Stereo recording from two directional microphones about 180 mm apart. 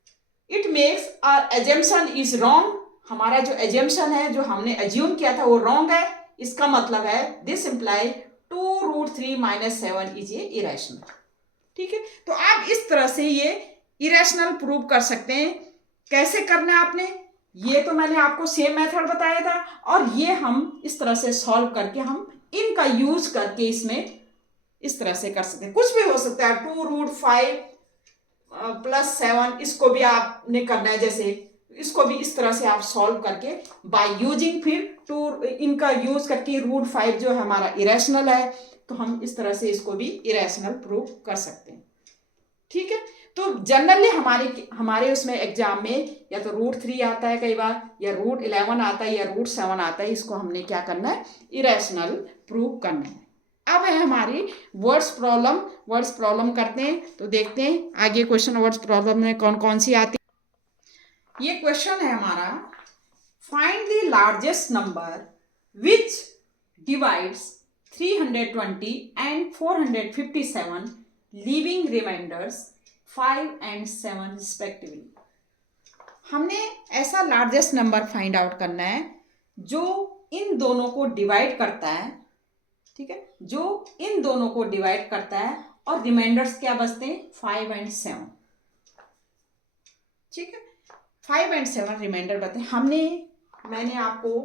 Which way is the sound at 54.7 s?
25° right (ahead or behind).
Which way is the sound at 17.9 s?
5° right (ahead or behind).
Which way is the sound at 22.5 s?
20° right (ahead or behind).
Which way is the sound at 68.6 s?
25° right (ahead or behind).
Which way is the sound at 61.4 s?
60° right (ahead or behind).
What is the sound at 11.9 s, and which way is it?
A child's voice, 45° right (ahead or behind).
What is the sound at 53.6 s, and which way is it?
A woman's voice, 55° right (ahead or behind).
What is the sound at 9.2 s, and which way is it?
A woman's voice, 20° right (ahead or behind).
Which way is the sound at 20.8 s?
25° right (ahead or behind).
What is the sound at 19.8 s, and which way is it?
A woman's voice, 10° right (ahead or behind).